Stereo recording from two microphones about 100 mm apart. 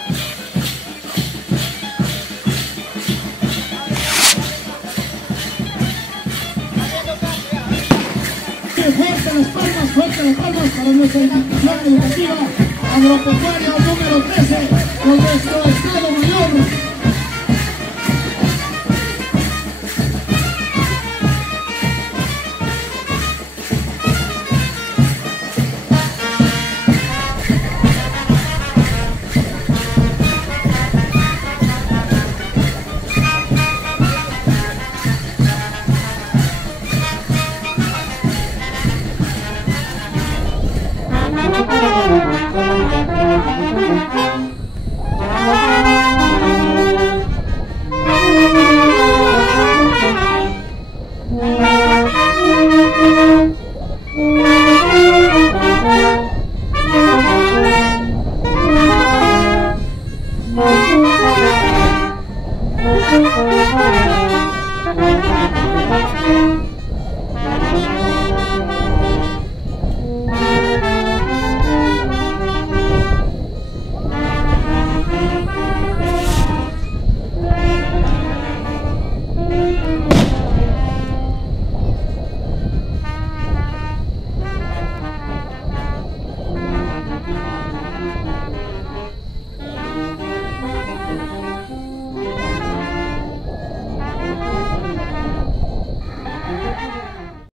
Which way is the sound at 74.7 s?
30° left (ahead or behind).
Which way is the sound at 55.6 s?
15° left (ahead or behind).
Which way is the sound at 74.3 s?
10° left (ahead or behind).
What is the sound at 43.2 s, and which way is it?
Music, 10° left (ahead or behind).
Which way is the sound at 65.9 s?
10° left (ahead or behind).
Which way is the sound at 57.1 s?
20° left (ahead or behind).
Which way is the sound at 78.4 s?
25° left (ahead or behind).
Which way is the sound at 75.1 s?
Centre (ahead or behind).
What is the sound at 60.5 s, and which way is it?
Music, 20° left (ahead or behind).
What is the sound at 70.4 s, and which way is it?
Brass instrument, 5° left (ahead or behind).